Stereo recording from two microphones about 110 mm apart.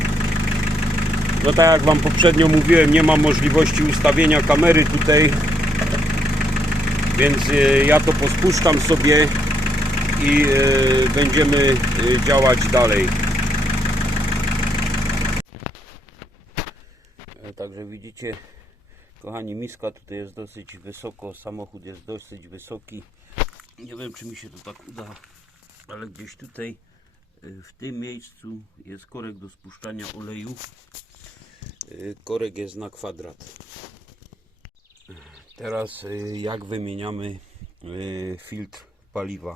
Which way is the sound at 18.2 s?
25° right (ahead or behind).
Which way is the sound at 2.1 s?
50° right (ahead or behind).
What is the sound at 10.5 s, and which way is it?
Speech, 30° right (ahead or behind).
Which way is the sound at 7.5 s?
10° right (ahead or behind).